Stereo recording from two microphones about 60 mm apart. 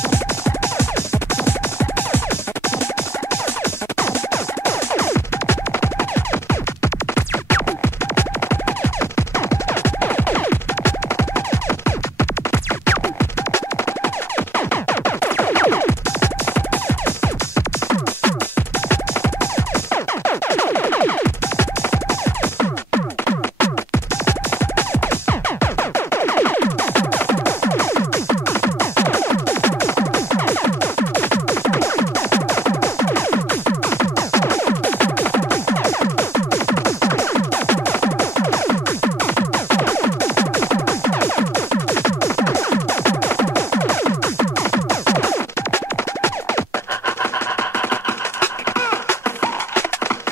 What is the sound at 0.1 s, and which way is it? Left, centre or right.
Music, left.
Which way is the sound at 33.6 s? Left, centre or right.
Left.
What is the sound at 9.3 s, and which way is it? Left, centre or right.
Music, left.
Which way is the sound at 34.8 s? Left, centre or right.
Left.